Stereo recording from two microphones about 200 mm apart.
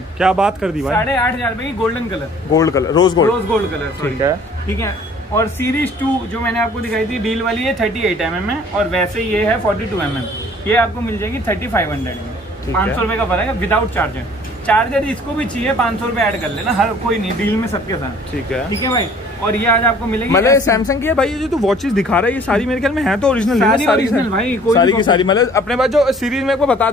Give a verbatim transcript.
क्या बात कर दी भाई, साढ़े आठ हजार रुपए की golden colour, gold colour, rose gold, rose gold colour, ठीक है ठीक है। और सीरीज टू जो मैंने आपको दिखाई थी डील वाली है थर्टी एट एम एम है, और वैसे ये है फोर्टी टू एम एम, ये आपको मिल जाएगी थर्टी फाइव हंड्रेड में, पाँच सौ रुपए का फर्क है विदाउट चार्जर। चार्जर इसको भी चाहिए पाँच सौ रुपए ऐड कर लेना, हर कोई नहीं, डील में सबके साथ, ठीक है ठीक है भाई। और ये आज आपको मिलेगी मतलब सैमसंग की है भाई, ये जो तू वॉचेस दिखा रहा है ये सारी मेरे ख्याल में है तो ओरिजिनल, सारी ओरिजिनल भाई, सारी की सारी मतलब अपने पास जो सीरीज में बता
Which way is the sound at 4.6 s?
15° left (ahead or behind).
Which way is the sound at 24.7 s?
20° left (ahead or behind).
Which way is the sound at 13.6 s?
10° left (ahead or behind).